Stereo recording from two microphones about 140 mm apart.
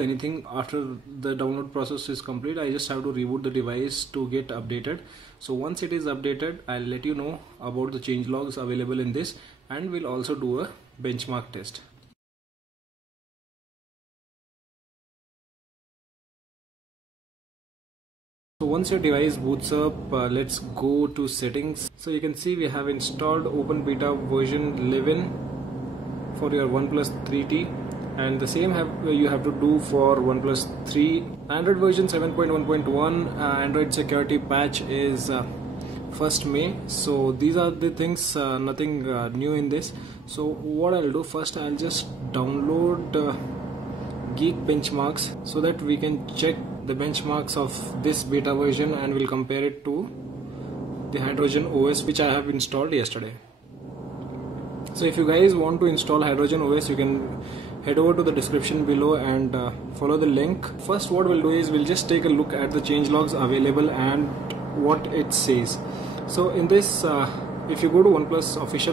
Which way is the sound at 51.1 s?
40° right (ahead or behind).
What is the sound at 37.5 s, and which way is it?
Speech, 35° right (ahead or behind).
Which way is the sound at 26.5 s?
35° right (ahead or behind).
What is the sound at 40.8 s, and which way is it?
Speech, 35° right (ahead or behind).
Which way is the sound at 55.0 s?
35° right (ahead or behind).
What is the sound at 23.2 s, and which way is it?
Speech, 35° right (ahead or behind).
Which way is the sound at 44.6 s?
40° right (ahead or behind).